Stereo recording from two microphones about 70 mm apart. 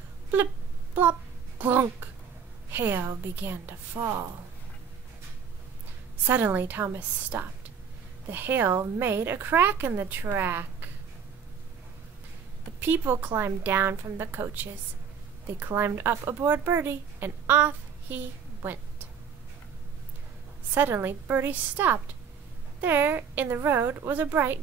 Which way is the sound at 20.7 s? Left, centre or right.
Right.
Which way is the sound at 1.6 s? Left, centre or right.
Right.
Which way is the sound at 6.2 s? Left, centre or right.
Right.